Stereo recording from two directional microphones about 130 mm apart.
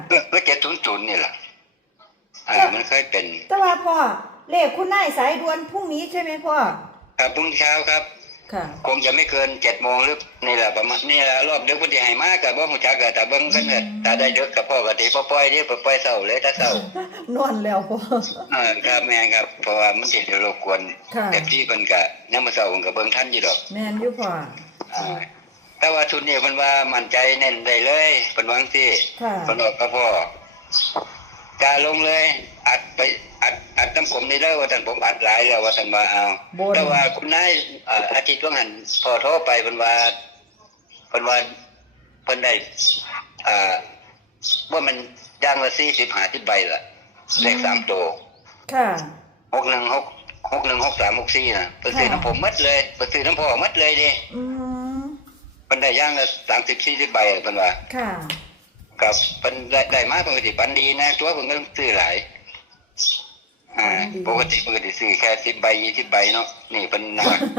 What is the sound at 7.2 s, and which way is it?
A man's voice, 25° left (ahead or behind).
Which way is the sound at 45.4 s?
25° left (ahead or behind).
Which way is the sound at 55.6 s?
25° left (ahead or behind).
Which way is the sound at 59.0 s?
25° left (ahead or behind).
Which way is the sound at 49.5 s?
25° left (ahead or behind).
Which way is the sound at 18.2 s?
25° left (ahead or behind).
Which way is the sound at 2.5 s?
20° left (ahead or behind).